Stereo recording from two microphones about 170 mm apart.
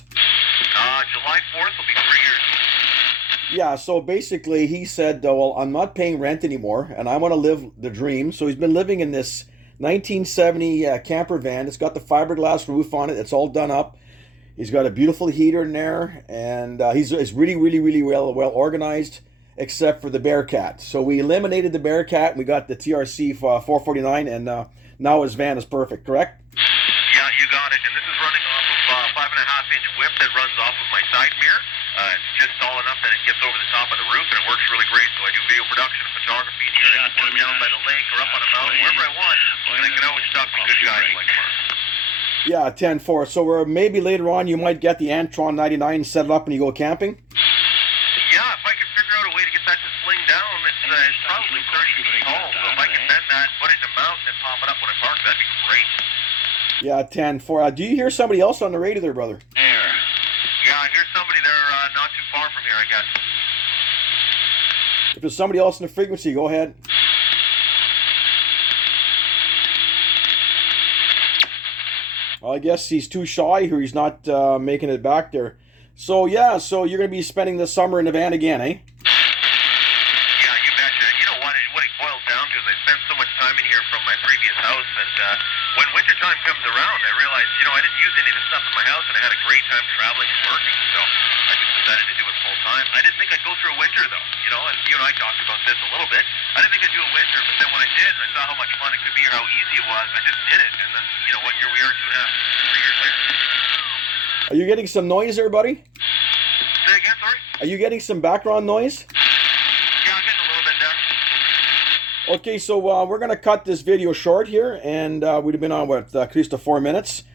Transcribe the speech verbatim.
Uh, July fourth will be three years. Yeah, so basically he said, uh, well, I'm not paying rent anymore, and I want to live the dream. So he's been living in this nineteen seventy uh, camper van. It's got the fiberglass roof on it. It's all done up. He's got a beautiful heater in there, and uh, he's, he's really, really, really well well organized, except for the Bearcat. So we eliminated the Bearcat, and we got the T R C four forty-nine, and uh, now his van is perfect, correct? Yeah, you got it. And this is running off of a uh, five and a half inch whip that runs off of my side mirror. Uh, it's just tall enough that it gets over the top of the roof, and it works really great. So I do video production and photography, and even I can work down by the lake or up on a mountain, wherever I want, and I can always talk to good guys like Mark. Yeah, ten four. So we're, maybe later on you might get the Antron ninety-nine set it up and you go camping? Yeah, if I could figure out a way to get that to sling down, it's, uh, it's probably thirty feet tall. So if I can bend that, put it in a mountain and pop it up when I park, that'd be great. Yeah, ten four. Uh, do you hear somebody else on the radio there, brother? There. Yeah, I hear somebody there uh, not too far from here, I guess. If there's somebody else in the frequency, go ahead. Well, I guess he's too shy or he's not uh, making it back there. So, yeah, so you're going to be spending the summer in the van again, eh? Yeah, you betcha. You know what it, what it boils down to is I spent so much time in here from my previous house, and uh, when wintertime comes around, I realized, you know, I didn't use any of the stuff in my house, and I had a great time traveling and working, so I just decided to do it full time. I didn't think I'd go through a winter, though, you know, and you and I talked about this a little bit. I didn't think I'd do a winter, but then when I did, and I saw how much fun it could be or how easy it was, I just did it, and then, you know what, here we are two and a half, three years later. Are you getting some noise there, buddy? Say again, sorry? Are you getting some background noise? Yeah, I'm getting a little bit there. Okay, so uh, we're going to cut this video short here, and uh, we've been on, what, uh, close to four minutes.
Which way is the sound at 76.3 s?
Centre (ahead or behind).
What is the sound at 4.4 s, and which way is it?
Speech, 20° right (ahead or behind).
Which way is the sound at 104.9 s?
15° right (ahead or behind).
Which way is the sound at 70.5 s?
10° left (ahead or behind).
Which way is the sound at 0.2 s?
5° left (ahead or behind).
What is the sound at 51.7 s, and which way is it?
Speech, 10° left (ahead or behind).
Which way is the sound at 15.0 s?
20° right (ahead or behind).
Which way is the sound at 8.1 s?
15° right (ahead or behind).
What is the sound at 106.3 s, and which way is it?
Radio, 10° left (ahead or behind).